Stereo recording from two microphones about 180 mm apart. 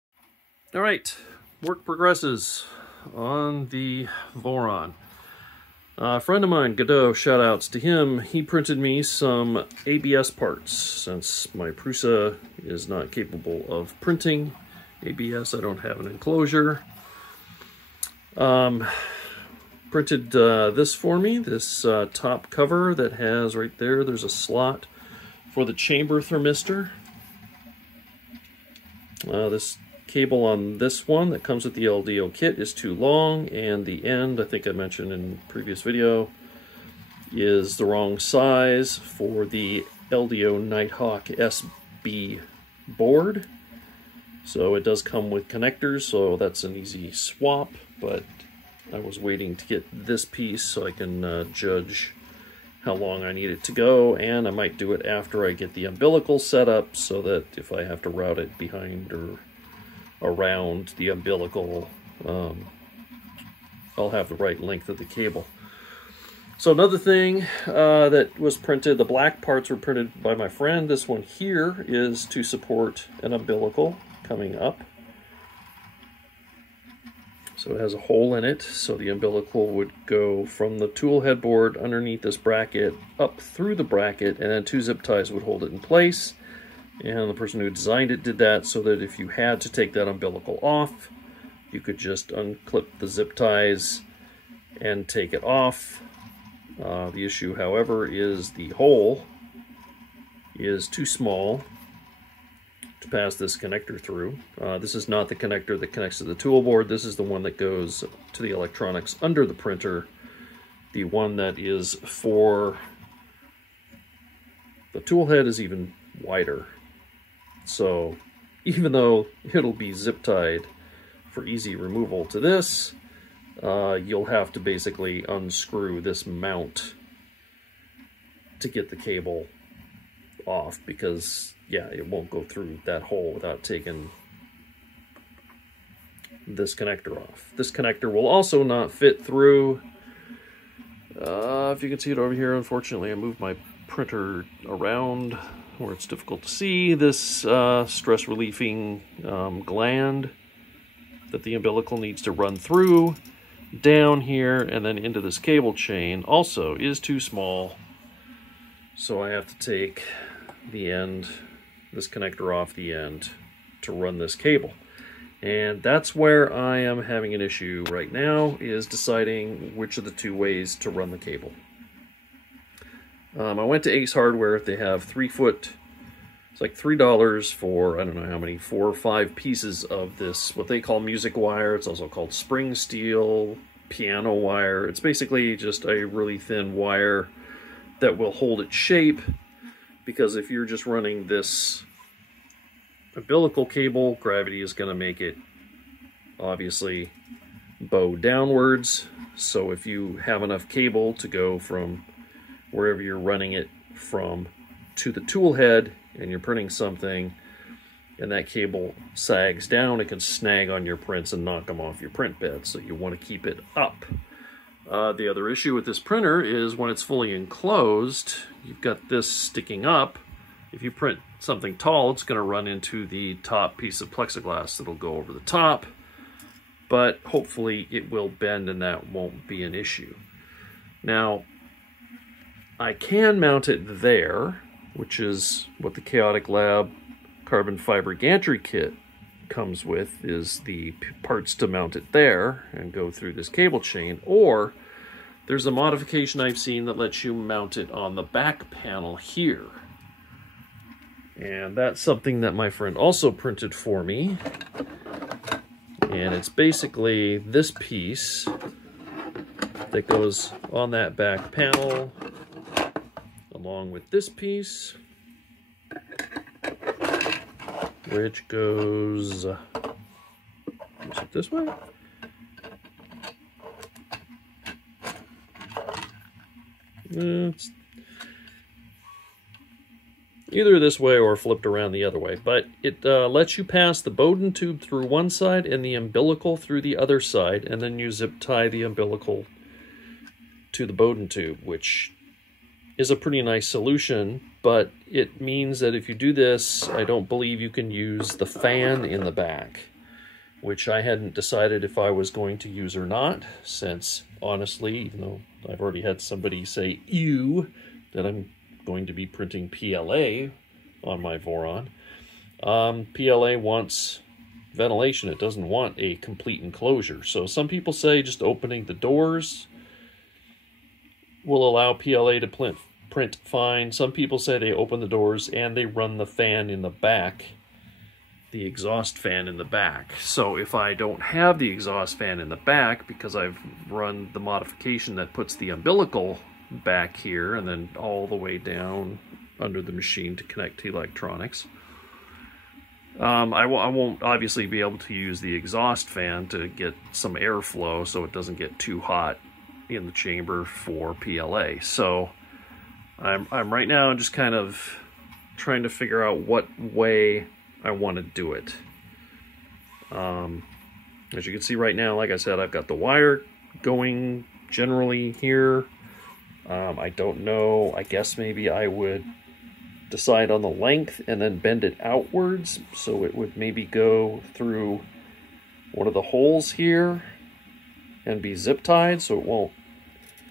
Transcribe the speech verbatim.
All right, work progresses on the Voron. Uh, a friend of mine, Godot, shout outs to him, he printed me some A B S parts. Since my Prusa is not capable of printing A B S, I don't have an enclosure. Um, printed uh, this for me, this uh, top cover that has right there, there's a slot for the chamber thermistor. Uh, this cable on this one that comes with the L D O kit is too long, and the end, I think I mentioned in a previous video, is the wrong size for the L D O Nighthawk S B board. So it does come with connectors, so that's an easy swap, but I was waiting to get this piece so I can uh, judge how long I need it to go, and I might do it after I get the umbilical set up so that if I have to route it behind or around the umbilical, um, I'll have the right length of the cable. So another thing uh, that was printed, the black parts were printed by my friend. This one here is to support an umbilical coming up. So it has a hole in it, so the umbilical would go from the tool headboard underneath this bracket up through the bracket, and then two zip ties would hold it in place. And the person who designed it did that so that if you had to take that umbilical off, you could just unclip the zip ties and take it off. Uh, the issue, however, is the hole is too small to pass this connector through. Uh, this is not the connector that connects to the tool board. This is the one that goes to the electronics under the printer. The one that is for the tool head is even wider. So even though it'll be zip tied for easy removal to this, uh, you'll have to basically unscrew this mount to get the cable off, because yeah, it won't go through that hole without taking this connector off. This connector will also not fit through. Uh, if you can see it over here, unfortunately I moved my printer around where it's difficult to see. This uh, stress relieving um, gland that the umbilical needs to run through down here and then into this cable chain also is too small, so I have to take the end, this connector off the end to run this cable. And that's where I am having an issue right now, is deciding which of the two ways to run the cable. Um, I went to Ace Hardware. They have three foot, it's like three dollars for, I don't know how many, four or five pieces of this, what they call music wire. It's also called spring steel, piano wire. It's basically just a really thin wire that will hold its shape, because if you're just running this umbilical cable, gravity is going to make it obviously bow downwards. So if you have enough cable to go from wherever you're running it from to the tool head and you're printing something and that cable sags down, it can snag on your prints and knock them off your print bed. So you want to keep it up. Uh, the other issue with this printer is when it's fully enclosed, you've got this sticking up. If you print something tall, it's going to run into the top piece of plexiglass that'll go over the top, but hopefully it will bend and that won't be an issue. Now, I can mount it there, which is what the Chaotic Lab carbon fiber gantry kit comes with, is the parts to mount it there and go through this cable chain. Or there's a modification I've seen that lets you mount it on the back panel here. And that's something that my friend also printed for me. And it's basically this piece that goes on that back panel along with this piece, which goes, uh, is it this way? It's either this way or flipped around the other way, but it uh, lets you pass the Bowden tube through one side and the umbilical through the other side, and then you zip tie the umbilical to the Bowden tube, which is a pretty nice solution, but it means that if you do this, I don't believe you can use the fan in the back, which I hadn't decided if I was going to use or not, since honestly, even though I've already had somebody say ew that I'm going to be printing P L A on my Voron. Um, P L A wants ventilation. It doesn't want a complete enclosure. So some people say just opening the doors will allow P L A to print, print fine. Some people say they open the doors and they run the fan in the back, the exhaust fan in the back. So if I don't have the exhaust fan in the back because I've run the modification that puts the umbilical back here and then all the way down under the machine to connect to electronics, um, I, w I won't obviously be able to use the exhaust fan to get some airflow so it doesn't get too hot in the chamber for P L A. So I'm, I'm right now just kind of trying to figure out what way I want to do it. Um, as you can see right now, like I said, I've got the wire going generally here. Um, I don't know, I guess maybe I would decide on the length and then bend it outwards so it would maybe go through one of the holes here and be zip tied so it won't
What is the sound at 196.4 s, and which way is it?
Speech, 20° left (ahead or behind).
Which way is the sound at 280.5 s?
25° left (ahead or behind).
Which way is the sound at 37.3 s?
25° left (ahead or behind).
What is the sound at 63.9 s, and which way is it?
Speech, 25° left (ahead or behind).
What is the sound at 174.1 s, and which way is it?
Speech, 5° left (ahead or behind).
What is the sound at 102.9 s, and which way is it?
Speech, 15° left (ahead or behind).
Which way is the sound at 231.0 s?
20° left (ahead or behind).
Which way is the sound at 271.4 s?
25° left (ahead or behind).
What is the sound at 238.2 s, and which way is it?
Speech, 20° left (ahead or behind).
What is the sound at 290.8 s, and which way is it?
Speech, 25° left (ahead or behind).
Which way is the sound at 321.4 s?
30° left (ahead or behind).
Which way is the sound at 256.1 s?
25° left (ahead or behind).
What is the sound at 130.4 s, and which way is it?
Speech, 20° left (ahead or behind).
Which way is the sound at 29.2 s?
25° left (ahead or behind).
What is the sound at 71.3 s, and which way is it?
Speech, 20° left (ahead or behind).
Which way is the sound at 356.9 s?
15° left (ahead or behind).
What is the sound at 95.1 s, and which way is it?
Speech, 15° left (ahead or behind).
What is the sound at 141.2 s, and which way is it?
Speech, 10° left (ahead or behind).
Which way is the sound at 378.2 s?
15° left (ahead or behind).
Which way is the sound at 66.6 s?
25° left (ahead or behind).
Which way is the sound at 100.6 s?
20° left (ahead or behind).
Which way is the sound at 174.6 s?
20° left (ahead or behind).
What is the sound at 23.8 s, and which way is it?
Speech, 15° left (ahead or behind).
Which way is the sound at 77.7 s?
10° left (ahead or behind).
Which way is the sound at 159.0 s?
15° left (ahead or behind).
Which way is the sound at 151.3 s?
Centre (ahead or behind).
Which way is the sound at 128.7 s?
20° left (ahead or behind).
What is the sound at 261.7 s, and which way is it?
Typewriter, 10° left (ahead or behind).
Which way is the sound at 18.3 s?
20° left (ahead or behind).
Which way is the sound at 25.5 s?
40° left (ahead or behind).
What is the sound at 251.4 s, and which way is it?
Speech, 5° left (ahead or behind).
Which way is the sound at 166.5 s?
10° left (ahead or behind).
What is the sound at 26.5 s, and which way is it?
Speech, 25° left (ahead or behind).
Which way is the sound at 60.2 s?
25° left (ahead or behind).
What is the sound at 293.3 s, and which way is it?
Speech, 25° left (ahead or behind).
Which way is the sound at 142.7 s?
Centre (ahead or behind).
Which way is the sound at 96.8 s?
20° left (ahead or behind).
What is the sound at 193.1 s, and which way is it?
Speech, 20° left (ahead or behind).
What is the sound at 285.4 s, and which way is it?
Speech, 25° left (ahead or behind).